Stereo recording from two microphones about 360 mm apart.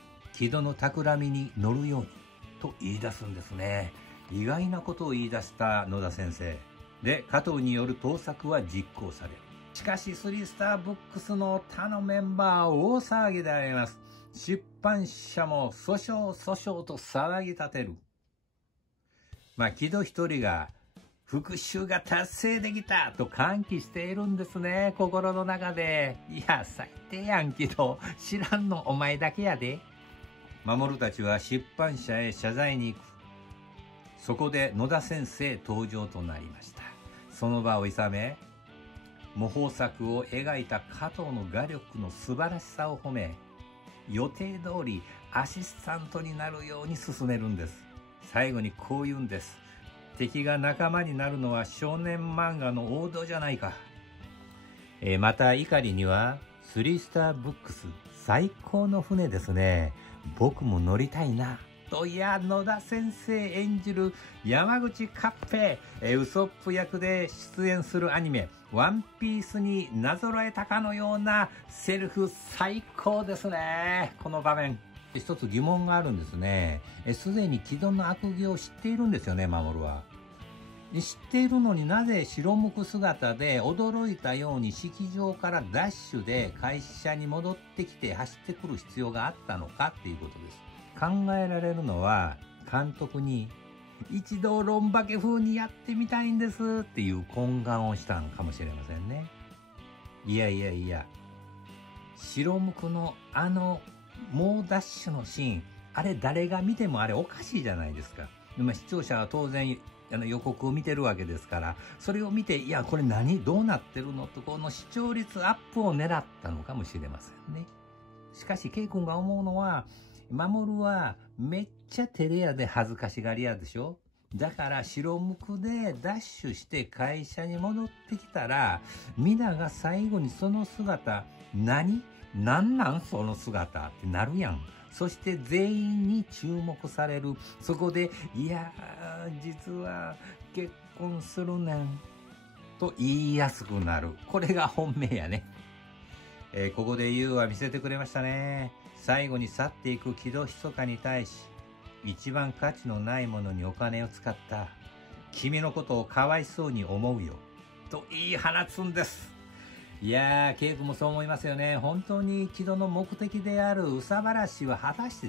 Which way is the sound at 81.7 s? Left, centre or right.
Centre.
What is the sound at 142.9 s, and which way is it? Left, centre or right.
Speech, centre.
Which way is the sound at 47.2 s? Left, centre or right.
Centre.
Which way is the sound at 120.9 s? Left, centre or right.
Centre.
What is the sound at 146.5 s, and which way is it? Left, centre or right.
Speech, centre.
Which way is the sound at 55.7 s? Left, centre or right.
Right.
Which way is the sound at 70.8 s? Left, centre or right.
Centre.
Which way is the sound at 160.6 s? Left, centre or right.
Centre.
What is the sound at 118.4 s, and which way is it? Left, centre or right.
Speech, centre.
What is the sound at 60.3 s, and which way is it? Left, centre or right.
Speech, centre.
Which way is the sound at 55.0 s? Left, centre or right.
Centre.